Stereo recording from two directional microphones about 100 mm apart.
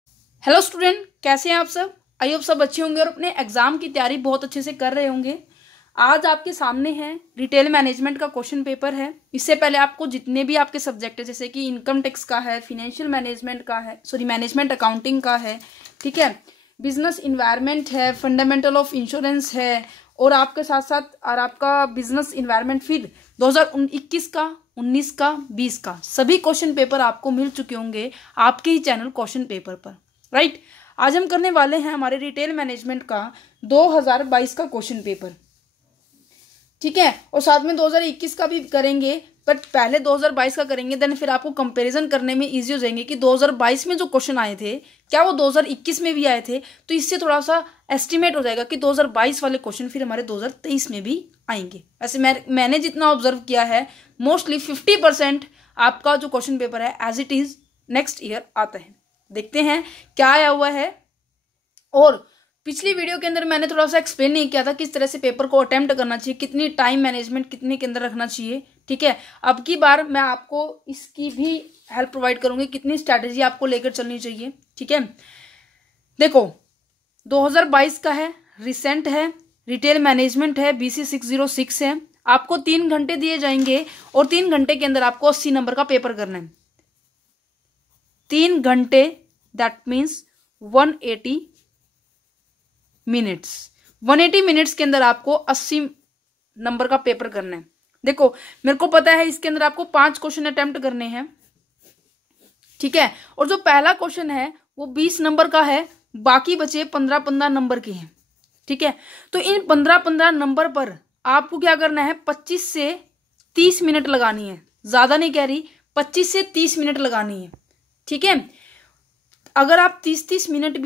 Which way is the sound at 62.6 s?
Centre (ahead or behind).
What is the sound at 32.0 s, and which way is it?
Speech, 5° left (ahead or behind).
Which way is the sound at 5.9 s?
40° left (ahead or behind).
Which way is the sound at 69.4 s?
5° right (ahead or behind).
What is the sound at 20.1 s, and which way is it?
Speech, 45° left (ahead or behind).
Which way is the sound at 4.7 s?
20° left (ahead or behind).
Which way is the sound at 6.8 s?
20° left (ahead or behind).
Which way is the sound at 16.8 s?
40° left (ahead or behind).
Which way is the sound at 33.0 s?
40° left (ahead or behind).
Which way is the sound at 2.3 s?
10° right (ahead or behind).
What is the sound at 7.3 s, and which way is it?
A woman's voice, centre (ahead or behind).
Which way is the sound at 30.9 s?
35° left (ahead or behind).